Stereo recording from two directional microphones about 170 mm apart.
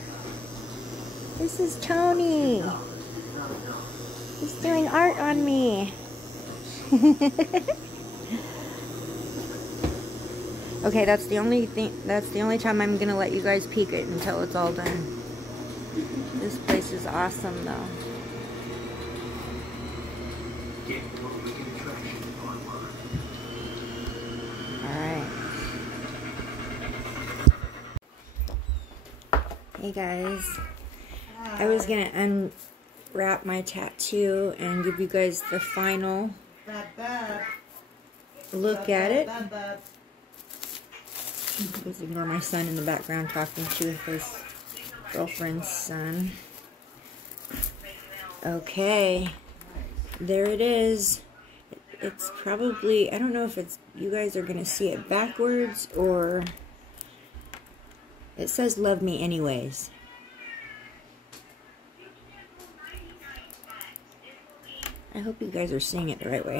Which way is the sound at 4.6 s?
5° right (ahead or behind).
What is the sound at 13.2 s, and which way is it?
Speech, 20° right (ahead or behind).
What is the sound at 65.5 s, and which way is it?
Speech, 40° right (ahead or behind).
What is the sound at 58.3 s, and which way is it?
Speech, 35° right (ahead or behind).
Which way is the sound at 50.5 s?
40° right (ahead or behind).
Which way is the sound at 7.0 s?
5° left (ahead or behind).